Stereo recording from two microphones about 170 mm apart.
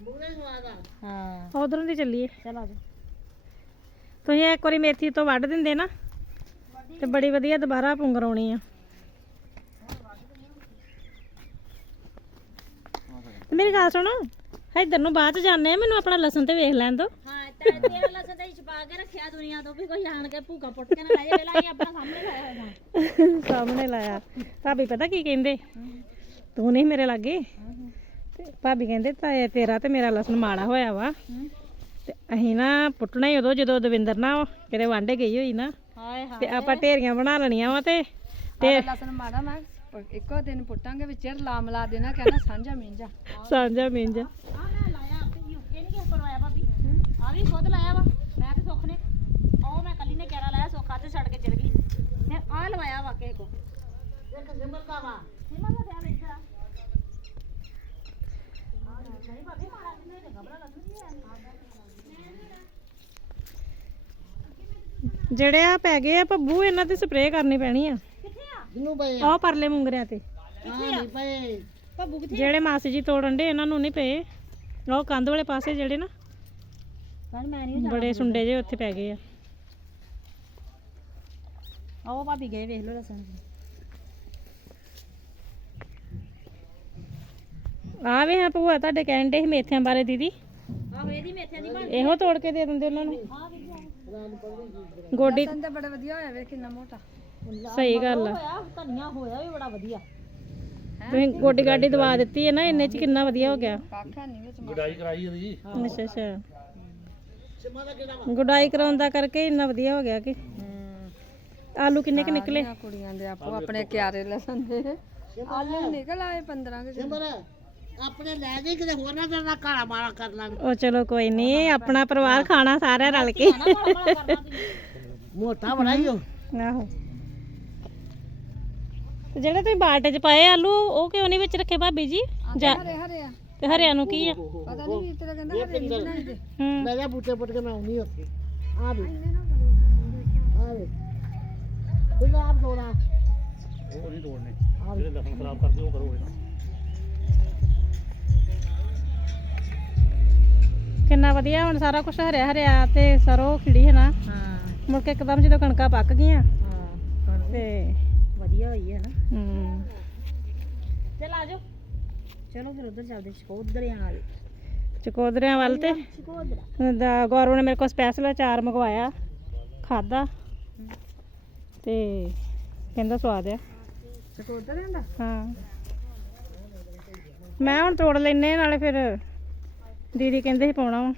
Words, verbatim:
ਹਾਂ ਉਧਰੋਂ ਦੀ ਚੱਲੀਏ। ਚਲ ਆ ਜਾ। ਤੁਸੀਂ ਇੱਕ ਵਾਰੀ ਮੇਥੀ ਤੋਂ ਵੱਢ ਦਿੰਦੇ ਨਾ ਤੇ ਬੜੀ ਵਧੀਆ ਦੁਬਾਰਾ ਪੁੰਗਰਾਉਣੀ ਆ। ਮੇਰੀ ਗੱਲ ਸੁਣੋ, ਇੱਧਰ ਨੂੰ ਬਾਅਦ ਚ ਜਾਂਦੇ ਆ, ਮੈਨੂੰ ਆਪਣਾ ਲਸਣ ਤੇ ਵੇਖ ਲੈਣ ਦੋ। ਹਾਂ ਤੇ ਤੇਰਾ ਲਸਣ ਤੇ ਛਪਾ ਕੇ ਰੱਖਿਆ ਦੁਨੀਆ ਤੋਂ ਵੀ ਕੋਈ ਆਣ ਕੇ ਭੂਕਾ ਪੁੱਟ ਕੇ ਨਾ ਲੈ ਜਾਵੇ। ਲਾਈ ਆਪਣਾ ਸਾਹਮਣੇ ਲਾਇਆ ਹੋਇਆ। ਸਾਹਮਣੇ ਲਾਇਆ। ਭਾਬੀ ਪਤਾ ਕੀ ਕਹਿੰਦੇ, ਤੂੰ ਨਹੀਂ ਮੇਰੇ ਲਾਗੇ, ਤੇ ਭਾਬੀ ਕਹਿੰਦੇ ਤਾਇਆ ਤੇਰਾ ਤੇ ਮੇਰਾ ਲਸਣ ਮਾੜਾ ਹੋਇਆ ਵਾ ਤੇ ਅਸੀਂ ਨਾ ਪੁੱਟਣਾ ਹੀ ਉਦੋਂ ਜਦੋਂ ਦਵਿੰਦਰ ਨਾ ਕਿਤੇ ਵਾਂਢੇ ਗਈ ਹੋਈ ਨਾ, ਤੇ ਆਪਾਂ ਢੇਰੀਆਂ ਬਣਾ ਲੈਣੀਆਂ ਵਾ ਤੇ ਲਸਣ ਮਾੜਾ ਮੈਂ ਇੱਕੋ ਦਿਨ ਪੁੱਟਾਂਗੇ, ਵਿੱਚ ਲਾ ਮਿਲਾ ਦੇਣਾ, ਕਹਿਣਾ ਸਾਂਝਾ ਮਿੰਜਾ ਸਾਂਝਾ ਮਿੰਜਾ। ਆ ਮੈਂ ਲਾਇਆ ਆਪੇ ਹੀ, ਇਹ ਨਹੀਂ ਕਿਸੇ ਕੋਲ ਆਇਆ ਭਾਬੀ, ਆ ਵੀ ਖੁਦ ਲਾਇਆ ਵਾ ਮੈਂ ਤੇ ਸੁੱਖ ਨੇ। ਉਹ ਮੈਂ ਕੱਲੀ ਨੇ ਕੈਰਾ ਲਾਇਆ, ਸੁੱਖ ਅੱਜ ਛੱਡ ਕੇ ਚਲ ਗਈ। ਮੈਂ ਆ ਲਵਾਇਆ ਵਾ ਕਿਸੇ ਕੋ, ਇੱਕ ਸਿਮਰ ਦਾ ਵਾ, ਸਿਮਰ ਦਾ ਧਿਆਨ ਇੱਧਰ ਆ। ਨਹੀਂ ਭਾਬੀ ਮਾਰਾ ਕਿੰਨੇ ਦੇ ਘਬਰਾ ਲੱਗਦੀ ਹੈ। ਜਿਹੜੇ ਆ ਪੈ ਗਏ ਆ ਭੱਬੂ, ਇਹਨਾਂ ਤੇ ਸਪਰੇਅ ਕਰਨੀ ਪੈਣੀ ਆ। ਕਿਨੂੰ ਪਏ ਆ? ਉਹ ਪਰਲੇ ਮੁੰਗਰਿਆਂ ਤੇ ਨਹੀਂ ਪਏ ਭੱਬੂ। ਕਿੱਥੇ ਜਿਹੜੇ ਮਾਸੀ ਜੀ ਤੋੜਨ ਦੇ, ਇਹਨਾਂ ਨੂੰ ਨਹੀਂ ਪਏ। ਉਹ ਕੰਧ ਵਾਲੇ ਪਾਸੇ ਜਿਹੜੇ ਨਾ ਬੜੇ ਸੁੰਡੇ ਜੇ ਉੱਥੇ ਪੈ ਗਏ ਆ। ਆਓ ਭਾਬੀ ਗਏ ਵੇਖ ਲਓ ਲਸਣ। ਆ ਵੇ ਹਾਂ ਭੂਆ ਤੁਹਾਡੇ ਕਹਿਣ ਦੇ ਮੇਥਿਆਂ ਬਾਰੇ ਦੀਦੀ। ਆਹੋ ਇਹਦੀ ਮੇਥਿਆਂ ਦੀ ਬਣ ਇਹੋ ਤੋੜ ਕੇ ਦੇ ਦਿੰਦੇ ਉਹਨਾਂ ਨੂੰ। ਗੋਡੀ ਤਾਂ ਬੜਾ ਵਧੀਆ ਹੋਇਆ ਵੇ, ਕਿੰਨਾ ਮੋਟਾ। ਸਹੀ ਗੱਲ ਆ, ਧਨੀਆ ਹੋਇਆ ਵੀ ਬੜਾ ਵਧੀਆ। ਤੁਸੀਂ ਗੋਡੀ ਗਾਡੀ ਦਵਾ ਦਿੱਤੀ ਹੈ ਨਾ, ਇੰਨੇ ਚ ਕਿੰਨਾ ਵਧੀਆ ਹੋ ਗਿਆ। ਗੁਡਾਈ ਕਰਾਈ ਇਹਦੀ। ਅੱਛਾ ਅੱਛਾ, ਗੁਡਾਈ ਕਰਾਉਣ ਦਾ ਕਰਕੇ ਇੰਨਾ ਵਧੀਆ ਹੋ ਗਿਆ ਕਿ ਆਲੂ ਕਿੰਨੇ ਕੁ ਨਿਕਲੇ ਕੁੜੀਆਂ ਦੇ ਆਪੋ ਆਪਣੇ ਕਿਆਰੇ ਲਸਣ ਦੇ ਆਲੂ ਨਿਕਲ ਆਏ ਪੰਦਰਾਂ ਕੇ ਆਪਣੇ ਲੈ ਦੇ ਕਿਤੇ ਹੋਰ ਨਾ ਕਰਨਾ ਕਾਲਾ ਮਾਰਾ ਕਰਨਾ। ਉਹ ਚਲੋ ਕੋਈ ਨਹੀਂ, ਆਪਣਾ ਪਰਿਵਾਰ ਖਾਣਾ ਸਾਰਾ ਰਲ ਕੇ। ਮੋਟਾ ਬੜਾ ਹੀ ਉਹ। ਆਹੋ ਤੇ ਜਿਹੜੇ ਤੁਸੀਂ ਬਾਲਟੇ ਚ ਪਾਏ ਆਲੂ, ਉਹ ਕਿਉਂ ਨਹੀਂ ਵਿੱਚ ਰੱਖੇ ਭਾਬੀ ਜੀ? ਹਰੇ ਹਰੇ ਆ ਤੇ ਹਰਿਆਂ ਨੂੰ ਕੀ ਆ ਪਤਾ ਨਹੀਂ। ਵੀਰ ਤੇਰਾ ਕਹਿੰਦਾ ਹਰੇ ਨਹੀਂ ਬਣਾਈ ਦੇ। ਹੂੰ ਲੈ ਜਾ ਬੂਟੇ ਪੁੱਟ ਕੇ ਮੈਂ ਆਉਣੀ ਉੱਥੇ। ਆ ਵੀ ਆ ਵੇ ਇਹ ਆਪ ਥੋੜਾ ਉਹ ਨਹੀਂ ਤੋੜਨੇ, ਜਿਹੜੇ ਲਸਣ ਖਰਾਬ ਕਰਦੇ ਉਹ ਕਰੋ। ਕਿੰਨਾ ਵਧੀਆ ਹੁਣ ਸਾਰਾ ਕੁਝ ਹਰਿਆ ਹਰਿਆ ਤੇ ਸਰੋਂ ਖਿੜੀ ਹੈ ਨਾ। ਹਾਂ ਮੁੜ ਕੇ ਇੱਕਦਮ ਜਦੋਂ ਕਣਕਾਂ ਪੱਕ ਗਈਆਂ ਹਾਂ ਤੇ ਵਧੀਆ ਹੋਈ ਹੈ ਨਾ। ਹੂੰ ਚਲ ਆ ਜਾਓ, ਚਲੋ ਫਿਰ ਉਧਰ ਚੱਲਦੇ ਚਕੋਦਰਿਆਂ ਵੱਲ। ਚਕੋਦਰਿਆਂ ਵੱਲ ਤੇ ਚਕੋਦਰਾ ਗੌਰਵ ਨੇ ਮੇਰੇ ਕੋਲ ਸਪੈਸ਼ਲ ਅਚਾਰ ਮੰਗਵਾਇਆ, ਖਾਦਾ ਤੇ ਕਹਿੰਦਾ ਸਵਾਦ ਆ ਚਕੋਦਰਿਆਂ ਦਾ। ਹਾਂ ਮੈਂ ਹੁਣ ਤੋੜ ਲੈਨੇ, ਨਾਲੇ ਫਿਰ ਦੀਦੀ ਕਹਿੰਦੇ ਸੀ ਪਾਉਣਾ ਵਾ।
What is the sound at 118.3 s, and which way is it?
A woman's voice, 50° right (ahead or behind).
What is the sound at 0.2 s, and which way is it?
Speech, 70° right (ahead or behind).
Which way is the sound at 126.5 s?
20° right (ahead or behind).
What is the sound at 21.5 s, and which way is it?
Speech, 5° right (ahead or behind).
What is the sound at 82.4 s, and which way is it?
A woman's voice, 65° right (ahead or behind).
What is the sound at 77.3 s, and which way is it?
Speech, 70° left (ahead or behind).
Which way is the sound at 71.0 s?
70° right (ahead or behind).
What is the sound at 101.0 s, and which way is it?
Speech, 10° right (ahead or behind).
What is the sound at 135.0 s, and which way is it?
Speech, 20° left (ahead or behind).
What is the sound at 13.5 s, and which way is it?
Speech, 20° left (ahead or behind).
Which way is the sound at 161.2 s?
50° right (ahead or behind).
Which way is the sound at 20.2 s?
65° left (ahead or behind).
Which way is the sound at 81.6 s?
15° right (ahead or behind).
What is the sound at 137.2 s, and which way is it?
Speech, 15° left (ahead or behind).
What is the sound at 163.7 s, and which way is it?
Speech, 80° right.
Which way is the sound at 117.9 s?
35° right (ahead or behind).